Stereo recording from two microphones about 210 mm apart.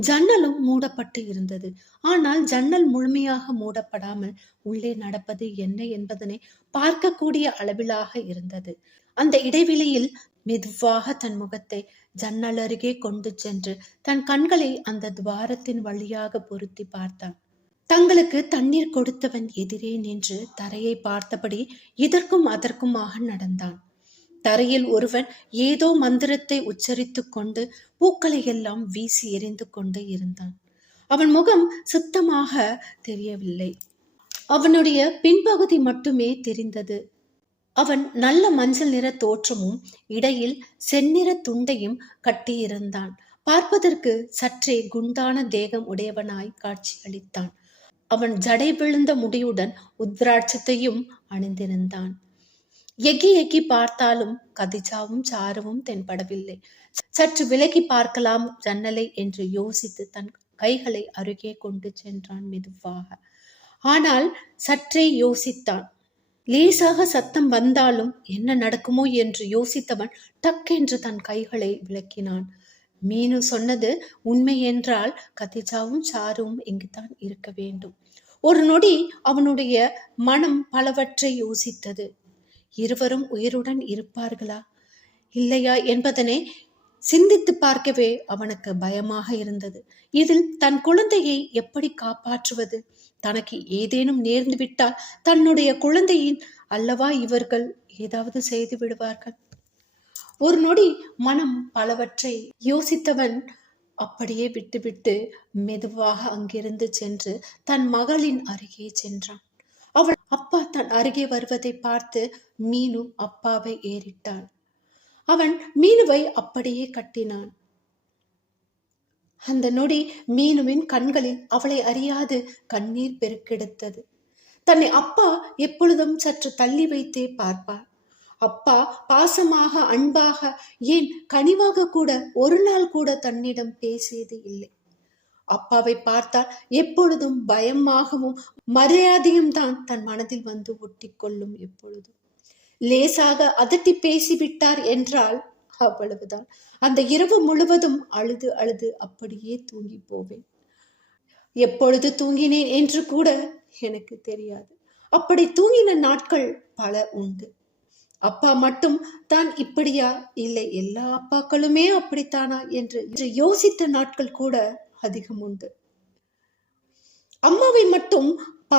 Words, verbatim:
ஜன்னலும் மூடப்பட்டு இருந்தது. ஆனால் ஜன்னல் முழுமையாக மூடப்படாமல் உள்ளே நடப்பது என்ன என்பதனை பார்க்கக்கூடிய அளவிலாக இருந்தது. அந்த இடைவெளியில் மெதுவாக தன் முகத்தை ஜன்னல் அருகே கொண்டு சென்று தன் கண்களை அந்த துவாரத்தின் வழியாக பொருத்தி பார்த்தான். தங்களுக்கு தண்ணீர் கொடுத்தவன் எதிரே நின்று தரையை பார்த்தபடி இதற்கும் அதற்குமாக நடந்தான். தரையில் ஒருவன் ஏதோ மந்திரத்தை உச்சரித்து கொண்டு பூக்களை எல்லாம் வீசி எறிந்து கொண்டு இருந்தான். அவன் முகம் சுத்தமாக தெரியவில்லை. அவனுடைய பின்பகுதி மட்டுமே தெரிந்தது. அவன் நல்ல மஞ்சள் நிற தோற்றமும் இடையில் செந்நிற துண்டையும் கட்டியிருந்தான். பார்ப்பதற்கு சற்றே குண்டான தேகம் உடையவனாய் காட்சி அளித்தான். அவன் ஜடை விழுந்த முடியுடன் உத்ராட்சத்தையும் அணிந்திருந்தான். எகி எகி பார்த்தாலும் கதிஜாவும் சாருவும் தென்படவில்லை. சற்று விலகி பார்க்கலாம் ஜன்னலை என்று யோசித்து தன் கைகளை அருகே கொண்டு சென்றான் மெதுவாக. ஆனால் சற்றே யோசித்தான். லேசாக சத்தம் வந்தாலும் என்ன நடக்குமோ என்று யோசித்தவன் டக்கென்று தன் கைகளை விளக்கினான். மீனு சொன்னது உண்மை என்றால் கதிஜாவும் சாருவும் இங்குதான் இருக்க வேண்டும். ஒரு நொடி அவனுடைய மனம் பலவற்றை யோசித்தது. இருவரும் உயிருடன் இருப்பார்களா இல்லையா என்பதனை சிந்தித்து பார்க்கவே அவனுக்கு பயமாக இருந்தது. இதில் தன் குழந்தையை எப்படி காப்பாற்றுவது? தனக்கு ஏதேனும் நேர்ந்து விட்டால் தன்னுடைய குழந்தையின் அல்லவா இவர்கள் ஏதாவது செய்து விடுவார்கள். ஒரு நொடி மனம் பலவற்றை யோசித்தவன் அப்படியே விட்டுவிட்டு மெதுவாக அங்கிருந்து சென்று தன் மகளின் அருகே சென்றான். அவள் அப்பா தன் அருகே வருவதை பார்த்து மீனு அப்பாவை ஏறிட்டாள். அவன் மீனுவை அப்படியே கட்டினான். அந்த நொடி மீனுவின் கண்களில் அவளை அறியாது கண்ணீர் பெருக்கெடுத்தது. தன்னை அப்பா எப்பொழுதும் சற்று தள்ளி வைத்தே பார்ப்பார். அப்பா பாசமாக அன்பாக ஏன் கனிவாக கூட ஒரு நாள் கூட தன்னிடம் பேசியது இல்லை. அப்பாவை பார்த்தால் எப்பொழுதும் பயமாகவும் மரியாதையும் தான் தன் மனதில் வந்து ஒட்டி கொள்ளும். எப்பொழுதும் லேசாக அதட்டி பேசிவிட்டார் என்றால் அவ்வளவுதான். அந்த இரவு முழுவதும் அழுது அழுது அப்படியே தூங்கி போவேன். எப்பொழுது தூங்கினேன் என்று கூட எனக்கு தெரியாது. அப்படி தூங்கின நாட்கள் பல உண்டு. அப்பா மட்டும் தான் இப்படியா, இல்லை எல்லா அப்பாக்களுமே அப்படித்தானா என்று யோசித்த நாட்கள் கூட அதிகம் உண்டு. அம்மாவை மட்டும்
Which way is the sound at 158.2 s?
45° left (ahead or behind).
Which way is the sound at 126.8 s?
30° left (ahead or behind).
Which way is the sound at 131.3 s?
35° left (ahead or behind).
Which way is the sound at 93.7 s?
35° left (ahead or behind).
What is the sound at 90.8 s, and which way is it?
A woman's voice, 30° left (ahead or behind).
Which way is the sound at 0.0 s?
30° left (ahead or behind).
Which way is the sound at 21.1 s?
30° left (ahead or behind).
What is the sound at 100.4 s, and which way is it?
A woman's voice, 35° left (ahead or behind).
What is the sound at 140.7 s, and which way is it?
A woman's voice, 35° left (ahead or behind).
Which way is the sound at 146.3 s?
35° left (ahead or behind).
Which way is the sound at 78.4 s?
35° left (ahead or behind).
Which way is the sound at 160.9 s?
40° left (ahead or behind).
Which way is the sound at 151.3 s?
40° left (ahead or behind).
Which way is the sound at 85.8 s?
30° left (ahead or behind).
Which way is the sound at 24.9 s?
30° left (ahead or behind).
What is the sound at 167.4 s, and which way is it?
Speech, 40° left (ahead or behind).